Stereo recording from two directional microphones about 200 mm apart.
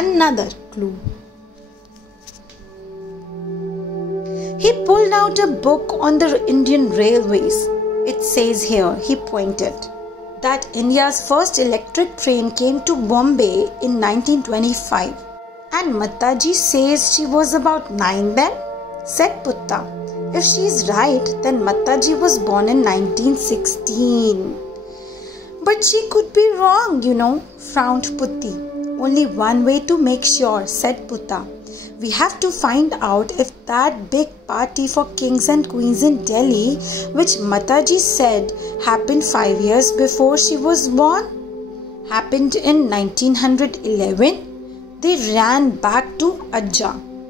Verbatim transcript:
another clue. He pulled out a book on the Indian Railways. It says here, he pointed, that India's first electric train came to Bombay in nineteen twenty-five. And Mataji says she was about nine then, said Putta. If she is right, then Mataji was born in nineteen sixteen. But she could be wrong, you know, frowned Putti. Only one way to make sure, said Putta. We have to find out if that big party for kings and queens in Delhi, which Mataji said happened five years before she was born, happened in nineteen eleven. They ran back to Ajja.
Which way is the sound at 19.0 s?
15° left (ahead or behind).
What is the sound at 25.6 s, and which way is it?
A woman's voice, 15° left (ahead or behind).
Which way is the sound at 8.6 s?
10° left (ahead or behind).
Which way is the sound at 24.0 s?
15° left (ahead or behind).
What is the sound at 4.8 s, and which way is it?
A woman's voice, 10° left (ahead or behind).